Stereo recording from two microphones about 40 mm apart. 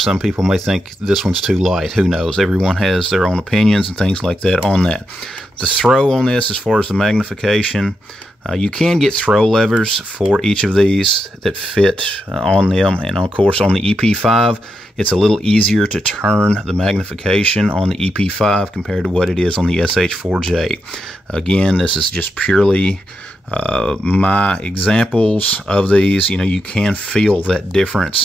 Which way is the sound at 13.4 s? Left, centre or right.
Left.